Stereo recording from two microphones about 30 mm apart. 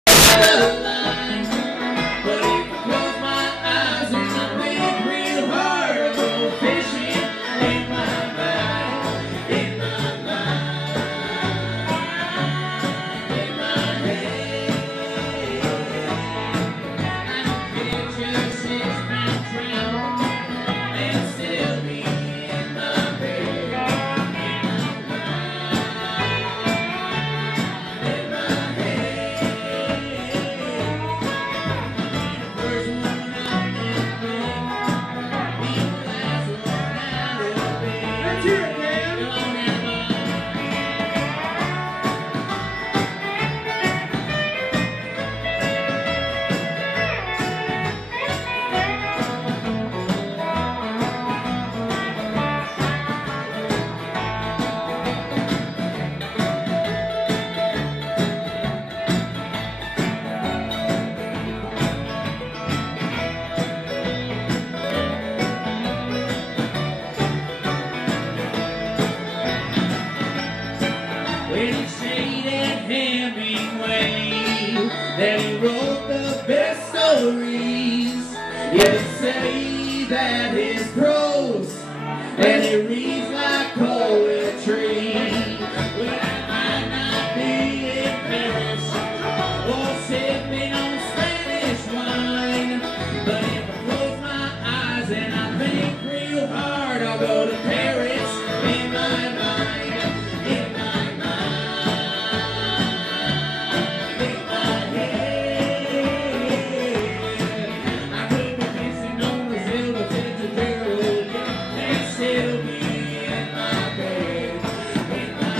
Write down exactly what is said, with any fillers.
When he say that Hemingway, that he wrote the best stories, yeah, they say that his prose, and it reads like poetry. Well, I might not be in Paris, or sipping on Spanish wine, but if I close my eyes and I think real hard, I'll go to Paris in my mind.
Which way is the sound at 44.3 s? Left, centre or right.
Left.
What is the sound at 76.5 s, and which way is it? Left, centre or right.
Music, centre.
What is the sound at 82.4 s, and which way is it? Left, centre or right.
Music, left.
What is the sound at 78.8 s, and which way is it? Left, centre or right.
Music, left.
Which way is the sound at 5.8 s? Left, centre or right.
Left.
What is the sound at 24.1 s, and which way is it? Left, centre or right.
Music, left.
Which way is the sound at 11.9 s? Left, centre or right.
Centre.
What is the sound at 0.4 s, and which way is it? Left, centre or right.
Music, left.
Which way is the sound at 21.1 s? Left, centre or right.
Left.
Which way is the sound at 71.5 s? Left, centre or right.
Left.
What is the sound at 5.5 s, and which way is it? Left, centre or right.
Music, left.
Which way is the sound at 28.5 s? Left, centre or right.
Left.